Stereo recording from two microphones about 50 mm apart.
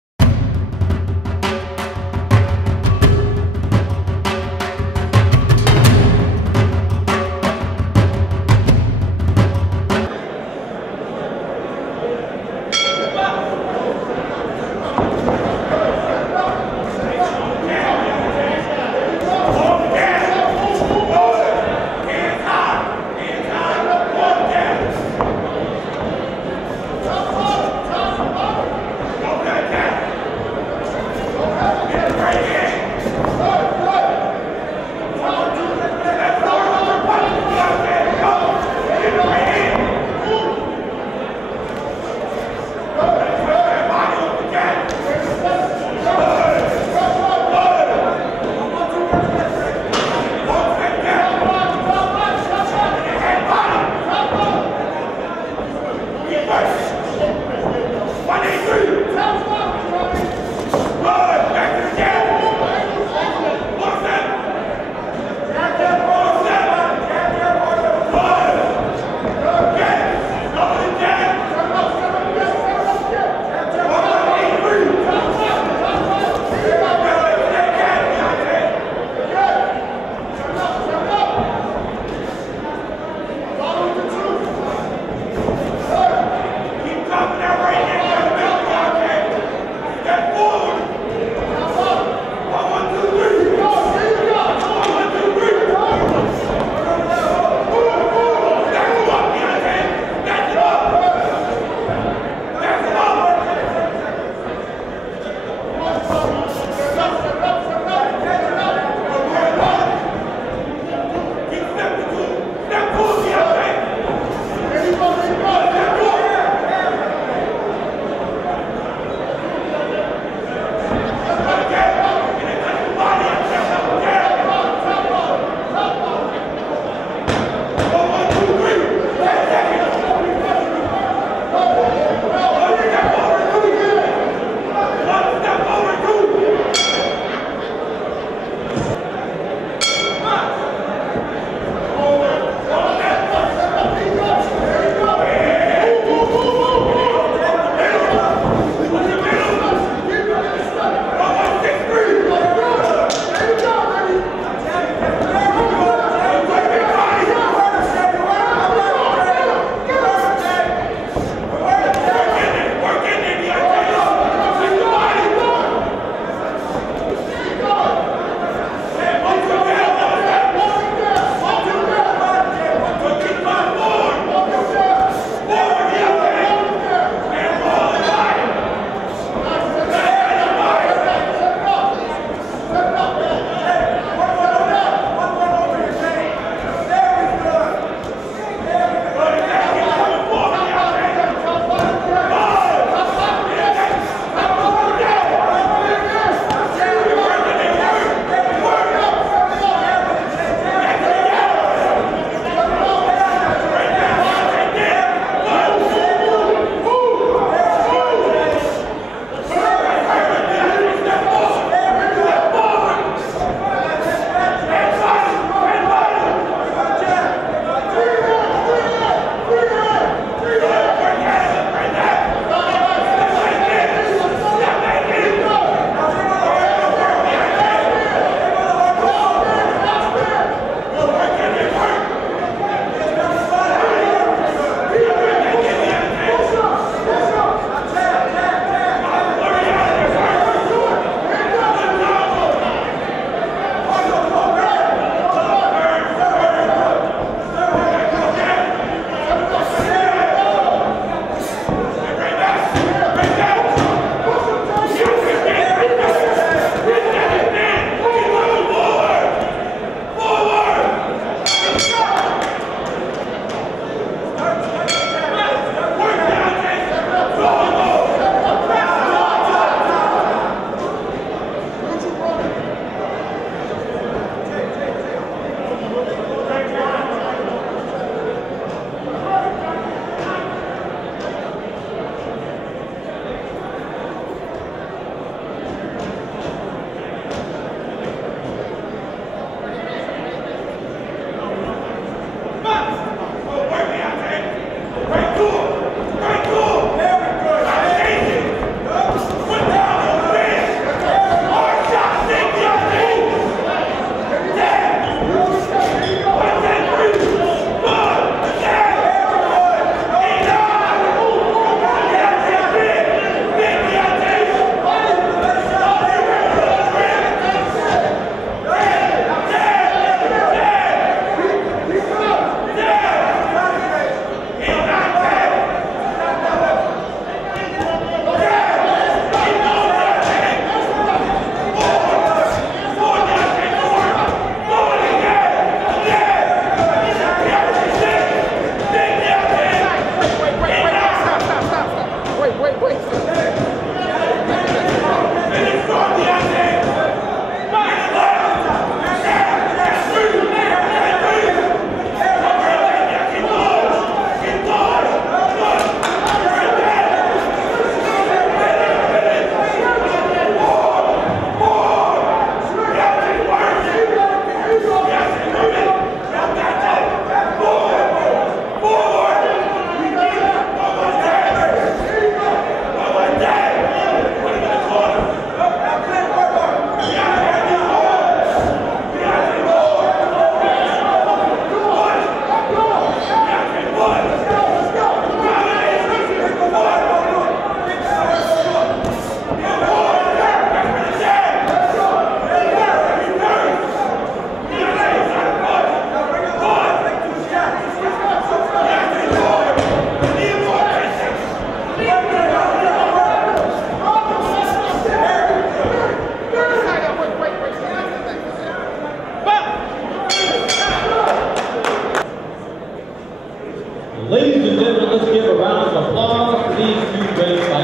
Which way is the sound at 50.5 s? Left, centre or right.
Centre.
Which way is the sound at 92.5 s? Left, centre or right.
Centre.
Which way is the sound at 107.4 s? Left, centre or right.
Centre.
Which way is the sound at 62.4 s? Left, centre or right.
Centre.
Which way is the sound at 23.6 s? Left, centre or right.
Centre.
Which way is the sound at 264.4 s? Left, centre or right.
Centre.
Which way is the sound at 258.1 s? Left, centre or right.
Centre.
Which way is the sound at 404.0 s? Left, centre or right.
Centre.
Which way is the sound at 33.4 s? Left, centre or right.
Centre.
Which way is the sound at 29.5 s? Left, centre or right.
Centre.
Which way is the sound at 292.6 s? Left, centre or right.
Centre.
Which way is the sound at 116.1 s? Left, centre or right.
Centre.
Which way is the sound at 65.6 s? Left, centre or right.
Centre.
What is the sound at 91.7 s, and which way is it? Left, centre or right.
Basketball bounce, centre.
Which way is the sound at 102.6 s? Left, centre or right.
Centre.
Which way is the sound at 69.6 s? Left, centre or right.
Centre.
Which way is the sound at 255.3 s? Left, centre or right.
Centre.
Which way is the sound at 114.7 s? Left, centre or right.
Centre.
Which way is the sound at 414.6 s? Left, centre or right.
Centre.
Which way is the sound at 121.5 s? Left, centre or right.
Centre.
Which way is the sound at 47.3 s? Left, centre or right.
Centre.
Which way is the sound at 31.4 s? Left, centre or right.
Centre.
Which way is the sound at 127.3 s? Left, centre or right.
Centre.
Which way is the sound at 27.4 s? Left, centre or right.
Centre.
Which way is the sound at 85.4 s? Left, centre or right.
Centre.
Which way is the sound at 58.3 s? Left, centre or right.
Centre.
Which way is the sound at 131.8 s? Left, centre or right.
Centre.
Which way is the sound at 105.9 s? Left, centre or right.
Centre.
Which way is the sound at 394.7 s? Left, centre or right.
Centre.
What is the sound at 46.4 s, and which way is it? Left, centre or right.
Basketball bounce, centre.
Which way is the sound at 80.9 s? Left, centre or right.
Centre.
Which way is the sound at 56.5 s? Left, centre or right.
Centre.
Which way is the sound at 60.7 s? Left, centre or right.
Centre.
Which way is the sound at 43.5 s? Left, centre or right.
Centre.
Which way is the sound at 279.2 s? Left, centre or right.
Centre.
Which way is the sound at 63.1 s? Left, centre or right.
Centre.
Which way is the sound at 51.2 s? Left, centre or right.
Centre.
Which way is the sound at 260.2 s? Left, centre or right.
Centre.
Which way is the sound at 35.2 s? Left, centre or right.
Centre.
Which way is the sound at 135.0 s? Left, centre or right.
Centre.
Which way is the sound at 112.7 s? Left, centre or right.
Centre.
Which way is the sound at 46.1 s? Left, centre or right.
Centre.